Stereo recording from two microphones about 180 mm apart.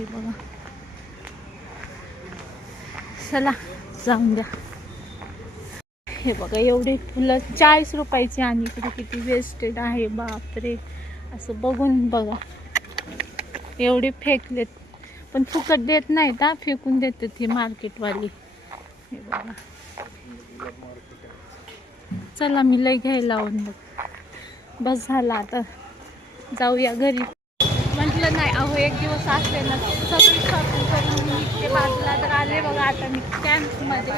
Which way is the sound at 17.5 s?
25° left (ahead or behind).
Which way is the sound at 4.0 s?
25° left (ahead or behind).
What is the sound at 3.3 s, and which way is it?
Speech, 5° left (ahead or behind).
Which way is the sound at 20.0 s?
15° right (ahead or behind).